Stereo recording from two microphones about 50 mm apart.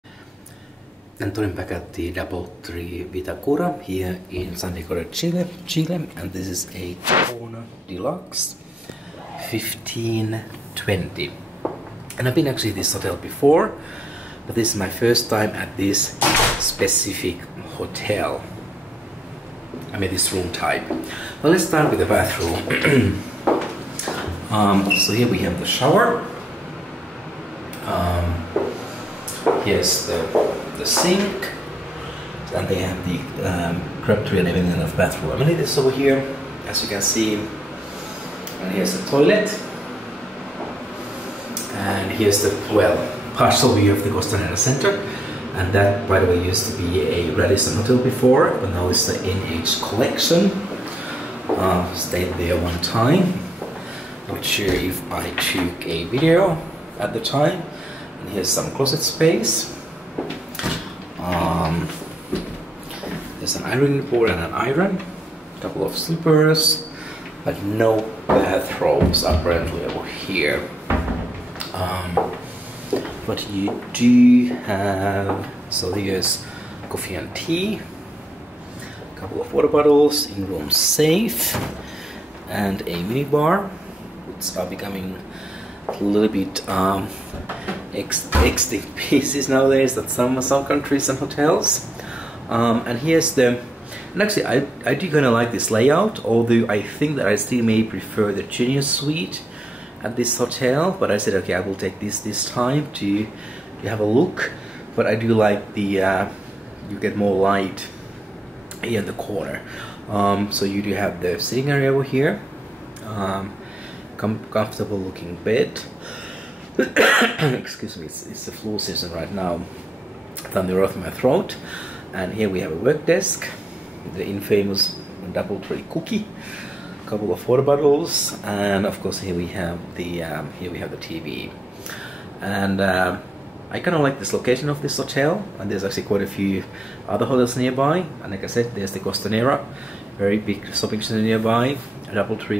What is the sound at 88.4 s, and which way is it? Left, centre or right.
Speech, right.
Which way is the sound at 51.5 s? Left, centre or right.
Centre.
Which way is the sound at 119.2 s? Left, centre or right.
Right.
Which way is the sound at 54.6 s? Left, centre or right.
Centre.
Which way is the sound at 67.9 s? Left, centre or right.
Centre.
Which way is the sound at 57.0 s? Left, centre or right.
Right.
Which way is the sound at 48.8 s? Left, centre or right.
Right.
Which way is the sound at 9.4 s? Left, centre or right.
Right.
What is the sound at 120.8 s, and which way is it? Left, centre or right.
Speech, right.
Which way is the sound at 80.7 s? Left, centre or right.
Centre.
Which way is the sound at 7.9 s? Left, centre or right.
Right.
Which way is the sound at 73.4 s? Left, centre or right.
Right.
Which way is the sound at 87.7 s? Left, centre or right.
Right.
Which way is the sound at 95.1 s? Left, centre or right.
Centre.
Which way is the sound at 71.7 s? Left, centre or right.
Centre.